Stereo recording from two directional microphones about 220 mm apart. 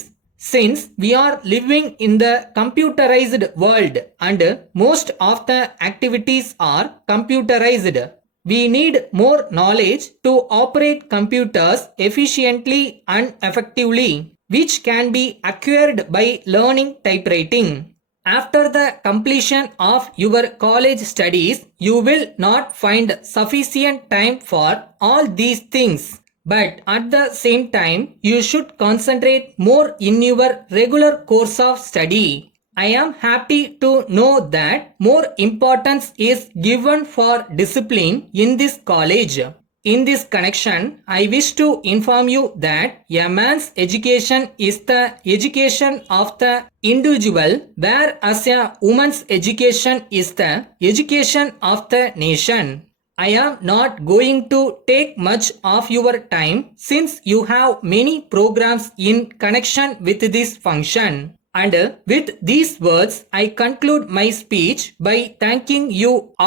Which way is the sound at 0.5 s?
50° right (ahead or behind).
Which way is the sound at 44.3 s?
50° right (ahead or behind).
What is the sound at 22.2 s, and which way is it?
Speech, 50° right (ahead or behind).